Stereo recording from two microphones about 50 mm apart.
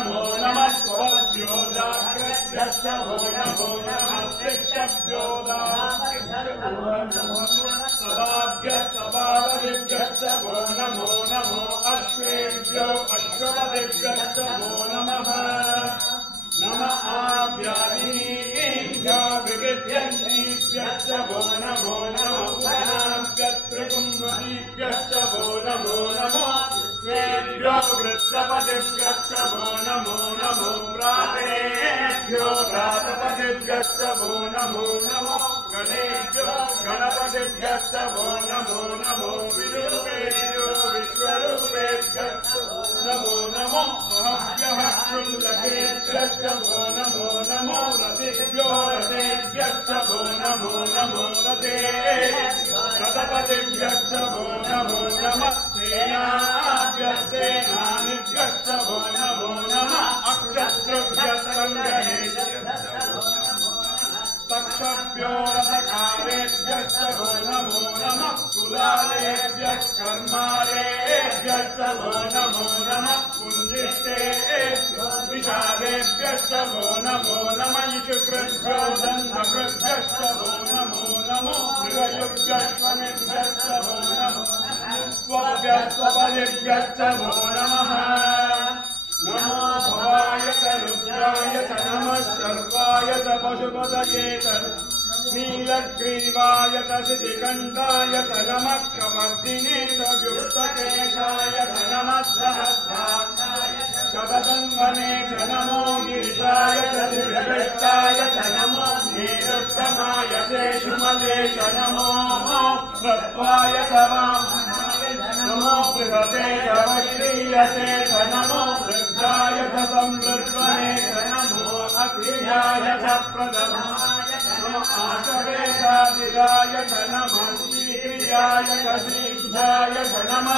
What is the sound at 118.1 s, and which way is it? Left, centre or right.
Speech, centre.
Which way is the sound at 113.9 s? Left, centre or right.
Centre.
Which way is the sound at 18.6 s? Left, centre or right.
Centre.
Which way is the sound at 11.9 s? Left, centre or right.
Centre.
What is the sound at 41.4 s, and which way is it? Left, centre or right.
Music, centre.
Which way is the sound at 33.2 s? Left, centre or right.
Left.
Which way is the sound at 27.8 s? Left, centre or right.
Left.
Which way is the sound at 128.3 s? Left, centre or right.
Centre.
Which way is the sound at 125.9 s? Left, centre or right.
Centre.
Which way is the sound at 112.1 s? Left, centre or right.
Left.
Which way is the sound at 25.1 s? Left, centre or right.
Left.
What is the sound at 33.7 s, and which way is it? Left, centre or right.
Music, centre.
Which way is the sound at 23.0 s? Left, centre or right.
Centre.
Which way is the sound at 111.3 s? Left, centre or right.
Centre.